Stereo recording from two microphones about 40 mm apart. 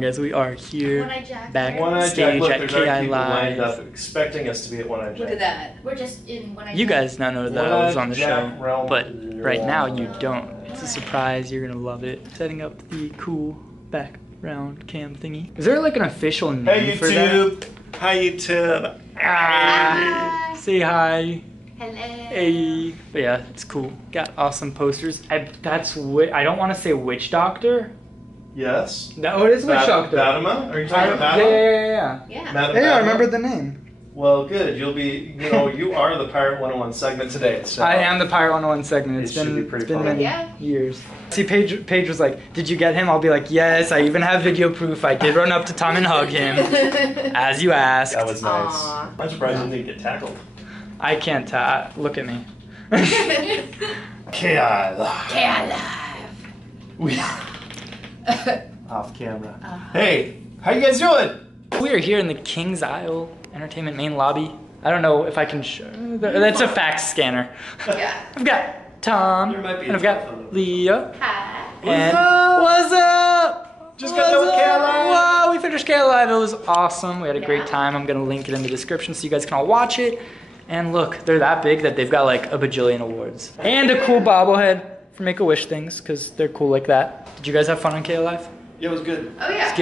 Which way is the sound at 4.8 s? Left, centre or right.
Centre.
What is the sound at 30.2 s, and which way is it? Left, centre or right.
Speech, centre.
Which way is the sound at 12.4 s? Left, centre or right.
Centre.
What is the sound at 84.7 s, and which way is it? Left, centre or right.
Speech, left.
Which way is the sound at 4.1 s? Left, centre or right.
Centre.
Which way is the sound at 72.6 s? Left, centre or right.
Left.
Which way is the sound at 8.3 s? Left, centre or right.
Centre.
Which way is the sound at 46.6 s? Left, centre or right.
Left.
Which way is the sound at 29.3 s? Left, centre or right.
Right.